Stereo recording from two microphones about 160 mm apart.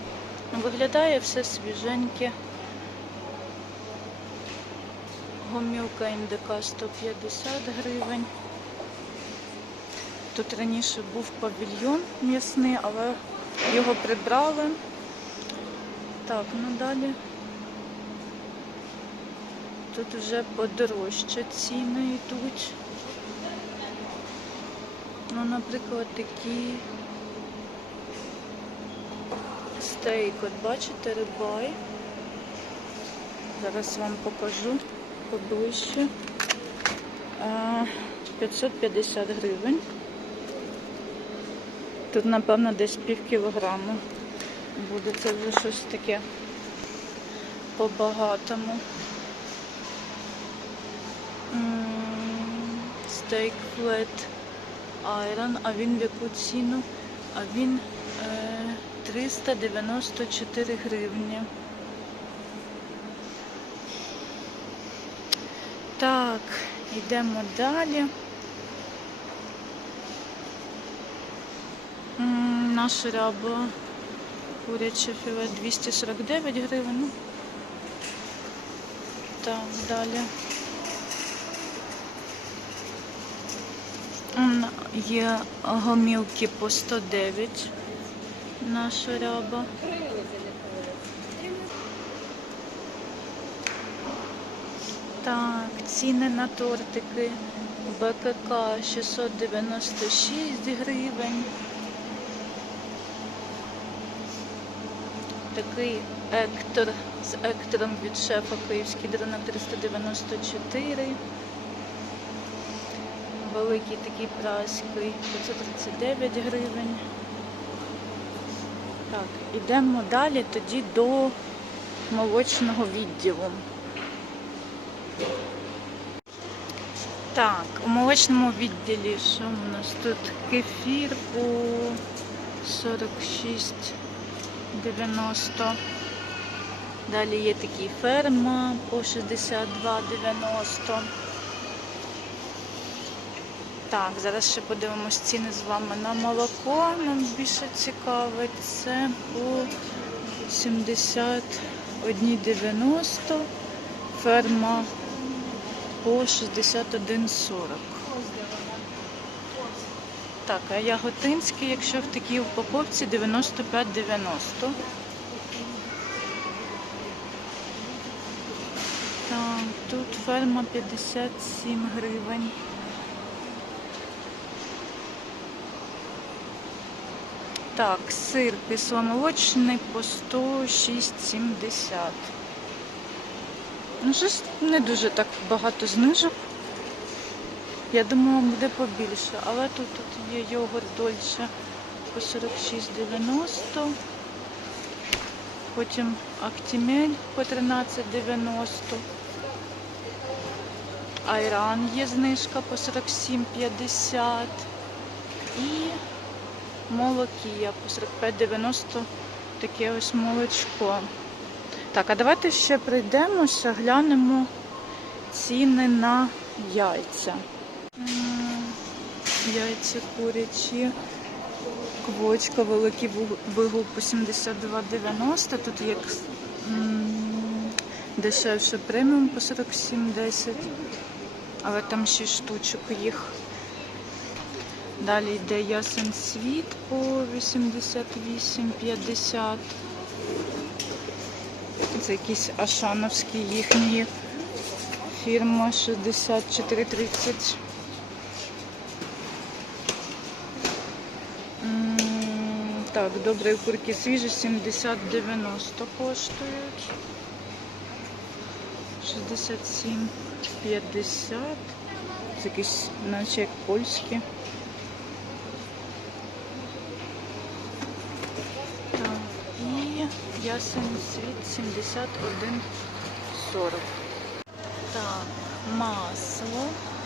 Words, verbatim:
Виглядає все свіженьке. Гомілка індика сто п'ятдесят гривень. Тут раніше був павільйон м'ясний, але його прибрали. Так, надалі. Тут вже подорожче ціни йдуть. Ну, наприклад, такі стейк, от бачите, рибай. Зараз вам покажу поближче. п'ятсот п'ятдесят гривень. Тут, напевно, десь пів кілограму буде. Це вже щось таке по-багатому. Стейк флет айрон, а він в яку ціну? А він е, триста дев'яносто чотири гривні. Так, йдемо далі. М-м, наша ряба куряче філе двісті сорок дев'ять гривень. Так, далі. Є гомілки по сто дев'ять, наша ряба. Так, ціни на тортики. БКК шістсот дев'яносто шість гривень. Такий Ектор з Ектором від шефа київський дрона триста дев'яносто чотири. Великий такий праський п'ятсот тридцять дев'ять гривень. Так, ідемо далі тоді до молочного відділу. Так, у молочному відділі що у нас тут? Кефір по сорок шість дев'яносто. Далі є такий ферма по шістдесят два дев'яносто. Так, зараз ще подивимось ціни з вами на молоко. Нам більше цікавить. Це по сімдесят один дев'яносто. Ферма по шістдесят один сорок. Так, а яготинське, якщо в такій упаковці, дев'яносто п'ять дев'яносто. Так, тут ферма п'ятдесят сім гривень. Так, сир кисломолочний по сто шість сімдесят. Ну, щось не дуже так багато знижок. Я думала, буде побільше, але тут, тут є йогурт Дольче по сорок шість дев'яносто. Потім Актімель по тринадцять дев'яносто. Айран є знижка по сорок сім п'ятдесят. І молокія по сорок п'ять дев'яносто, таке ось молочко. Так, а давайте ще пройдемося, глянемо ціни на яйця. Яйця курячі, квочка, великий вигул по сімдесят два дев'яносто. Тут є дешевше преміум по сорок сім десять, але там шість штучок їх. Далі йде ясен світ по вісімдесят вісім п'ятдесят. Це якісь ашановські їхні фірма шістдесят чотири тридцять. Так, добрі курки свіжі сімдесят дев'яносто коштують. шістдесят сім п'ятдесят. Це якісь, наче як польські. Ясен світ сімдесят один сорок. Так, масло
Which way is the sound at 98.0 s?
Centre (ahead or behind).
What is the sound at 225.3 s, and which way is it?
Speech, 15° right (ahead or behind).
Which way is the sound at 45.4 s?
10° left (ahead or behind).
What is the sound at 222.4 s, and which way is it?
Speech, 20° right (ahead or behind).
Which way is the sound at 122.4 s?
20° right (ahead or behind).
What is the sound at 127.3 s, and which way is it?
Speech, centre (ahead or behind).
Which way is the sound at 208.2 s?
Centre (ahead or behind).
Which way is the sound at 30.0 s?
Centre (ahead or behind).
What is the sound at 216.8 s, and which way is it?
Speech, 25° right (ahead or behind).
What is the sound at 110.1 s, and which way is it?
Speech, 5° right (ahead or behind).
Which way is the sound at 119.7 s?
15° right (ahead or behind).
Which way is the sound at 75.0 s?
Centre (ahead or behind).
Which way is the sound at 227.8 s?
15° right (ahead or behind).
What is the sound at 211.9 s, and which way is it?
Speech, centre (ahead or behind).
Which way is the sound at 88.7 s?
Centre (ahead or behind).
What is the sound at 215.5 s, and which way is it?
Speech, 10° right (ahead or behind).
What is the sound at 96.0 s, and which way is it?
Speech, 10° right (ahead or behind).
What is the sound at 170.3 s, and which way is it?
Speech, 10° right (ahead or behind).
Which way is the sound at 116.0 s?
Centre (ahead or behind).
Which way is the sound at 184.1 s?
30° right (ahead or behind).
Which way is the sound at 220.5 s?
15° right (ahead or behind).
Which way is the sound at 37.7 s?
10° left (ahead or behind).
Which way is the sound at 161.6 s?
5° right (ahead or behind).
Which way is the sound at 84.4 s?
10° right (ahead or behind).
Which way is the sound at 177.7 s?
15° right (ahead or behind).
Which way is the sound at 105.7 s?
Centre (ahead or behind).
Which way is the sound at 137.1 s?
10° right (ahead or behind).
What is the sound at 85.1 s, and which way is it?
Speech, 15° right (ahead or behind).